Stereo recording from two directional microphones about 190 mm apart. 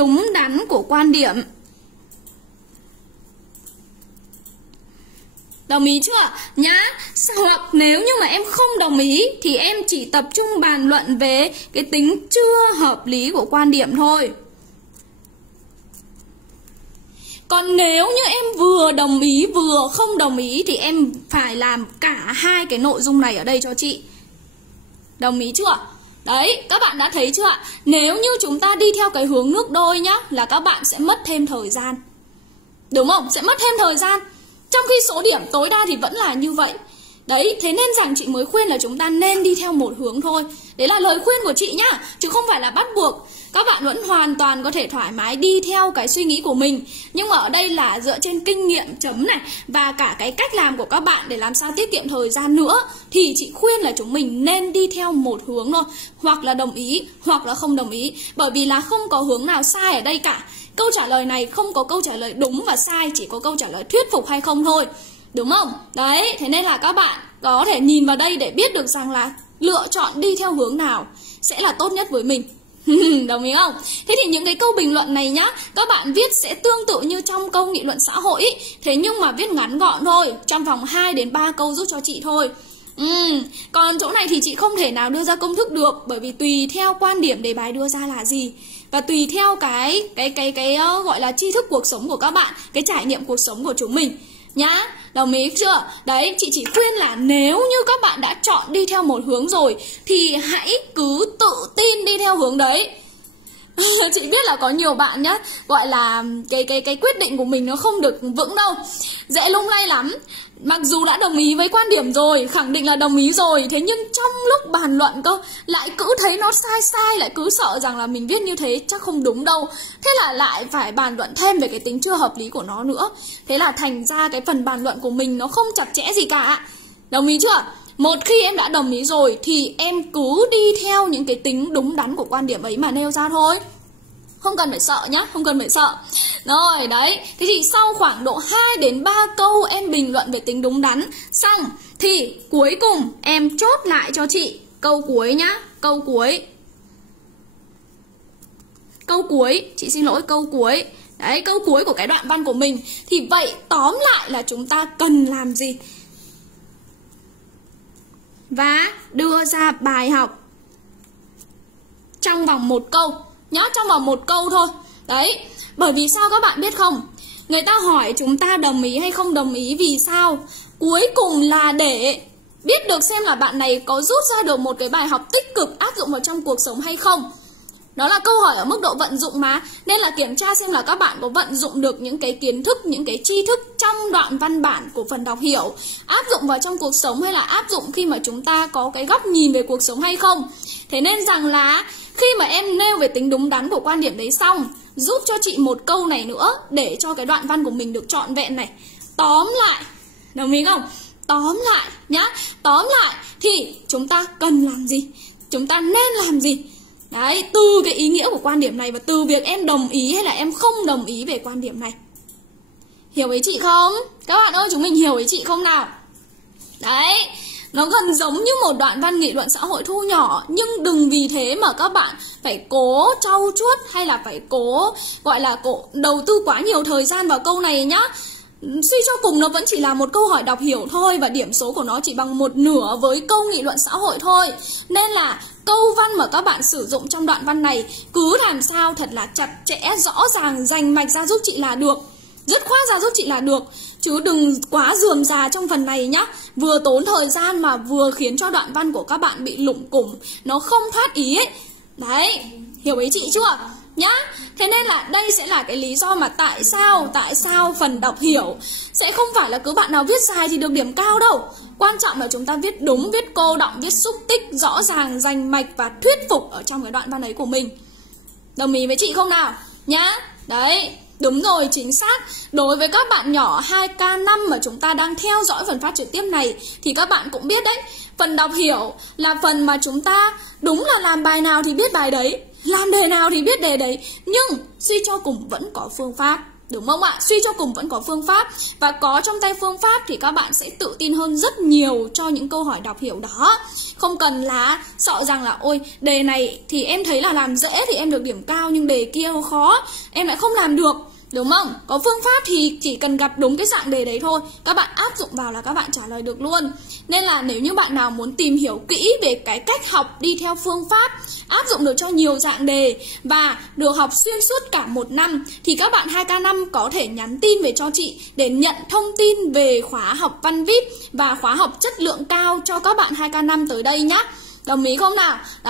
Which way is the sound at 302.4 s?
25° right (ahead or behind).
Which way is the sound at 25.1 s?
45° right (ahead or behind).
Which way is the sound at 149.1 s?
55° right (ahead or behind).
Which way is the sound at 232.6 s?
25° right (ahead or behind).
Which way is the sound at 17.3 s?
30° right (ahead or behind).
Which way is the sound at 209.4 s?
30° right (ahead or behind).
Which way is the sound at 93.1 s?
30° right (ahead or behind).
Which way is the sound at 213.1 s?
25° right (ahead or behind).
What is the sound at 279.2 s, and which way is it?
A woman's voice, 25° right (ahead or behind).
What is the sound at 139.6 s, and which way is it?
A woman's voice, 25° right (ahead or behind).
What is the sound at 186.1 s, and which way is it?
A woman's voice, 25° right (ahead or behind).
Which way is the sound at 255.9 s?
25° right (ahead or behind).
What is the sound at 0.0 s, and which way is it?
A woman's voice, 50° right (ahead or behind).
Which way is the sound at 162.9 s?
25° right (ahead or behind).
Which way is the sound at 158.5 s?
50° right (ahead or behind).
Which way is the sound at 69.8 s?
25° right (ahead or behind).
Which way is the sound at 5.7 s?
35° right (ahead or behind).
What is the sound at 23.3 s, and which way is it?
A woman's voice, 50° right (ahead or behind).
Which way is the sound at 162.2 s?
45° right (ahead or behind).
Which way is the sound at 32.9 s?
30° right (ahead or behind).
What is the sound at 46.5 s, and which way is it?
A woman's voice, 30° right (ahead or behind).